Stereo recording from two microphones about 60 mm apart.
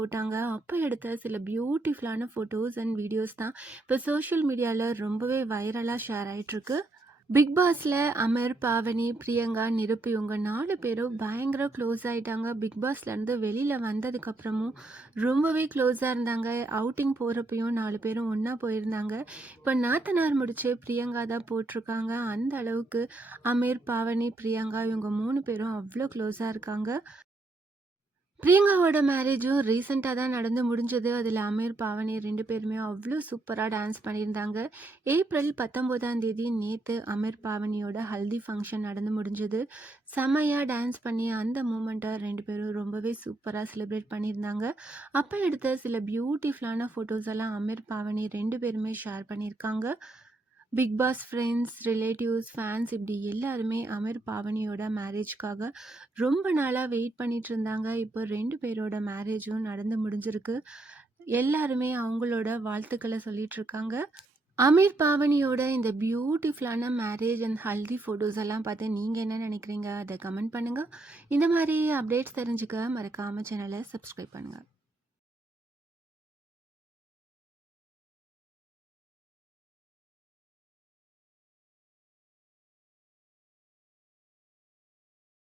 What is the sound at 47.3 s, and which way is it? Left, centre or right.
Speech, right.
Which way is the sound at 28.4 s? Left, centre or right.
Right.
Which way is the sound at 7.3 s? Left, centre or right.
Right.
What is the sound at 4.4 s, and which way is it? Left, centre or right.
Speech, right.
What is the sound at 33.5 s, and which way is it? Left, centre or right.
A woman's voice, right.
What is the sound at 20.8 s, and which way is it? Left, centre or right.
Speech, right.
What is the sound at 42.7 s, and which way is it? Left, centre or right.
Speech, right.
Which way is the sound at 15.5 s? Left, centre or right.
Right.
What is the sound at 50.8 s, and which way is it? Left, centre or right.
Speech, right.